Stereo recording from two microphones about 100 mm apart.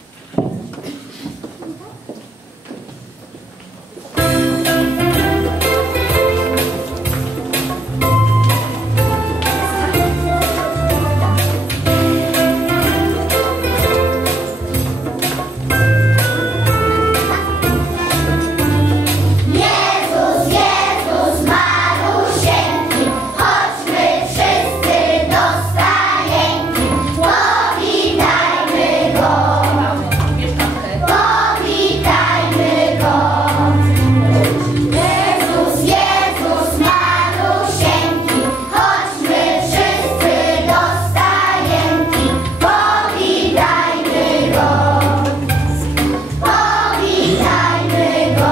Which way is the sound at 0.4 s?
5° right (ahead or behind).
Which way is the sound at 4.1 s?
20° right (ahead or behind).